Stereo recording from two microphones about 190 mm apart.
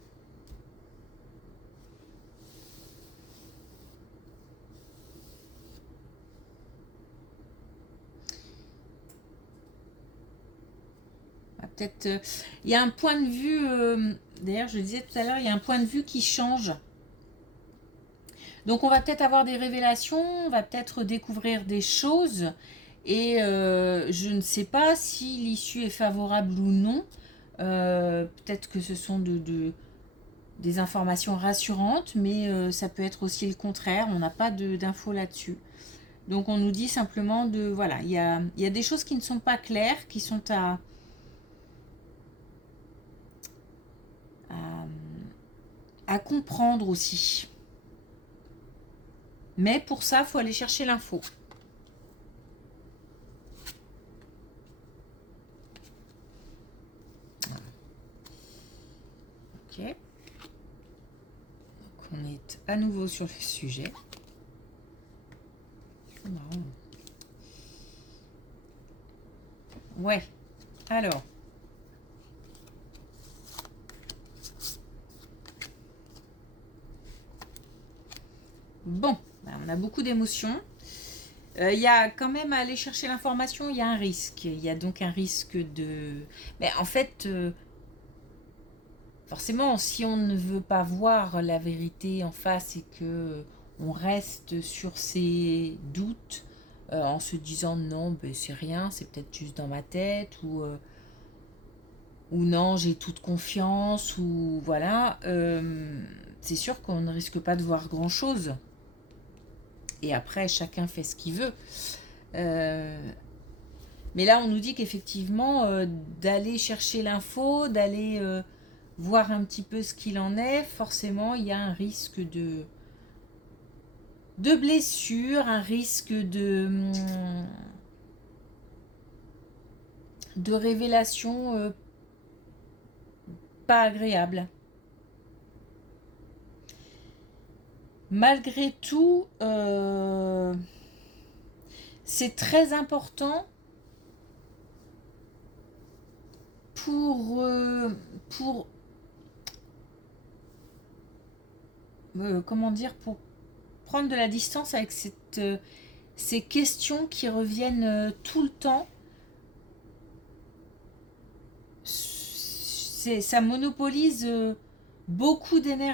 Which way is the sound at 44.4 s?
40° left (ahead or behind).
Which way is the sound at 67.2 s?
40° left (ahead or behind).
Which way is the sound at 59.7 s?
45° left (ahead or behind).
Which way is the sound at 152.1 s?
45° left (ahead or behind).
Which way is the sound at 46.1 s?
40° left (ahead or behind).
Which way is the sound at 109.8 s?
40° left (ahead or behind).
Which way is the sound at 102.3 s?
40° left (ahead or behind).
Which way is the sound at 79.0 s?
45° left (ahead or behind).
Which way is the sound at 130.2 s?
40° left (ahead or behind).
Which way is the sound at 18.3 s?
40° left (ahead or behind).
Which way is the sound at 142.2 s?
40° left (ahead or behind).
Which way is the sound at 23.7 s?
40° left (ahead or behind).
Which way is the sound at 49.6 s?
40° left (ahead or behind).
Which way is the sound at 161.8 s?
40° left (ahead or behind).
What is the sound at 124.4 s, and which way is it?
A woman's voice, 40° left (ahead or behind).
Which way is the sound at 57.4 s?
45° left (ahead or behind).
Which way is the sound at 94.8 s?
40° left (ahead or behind).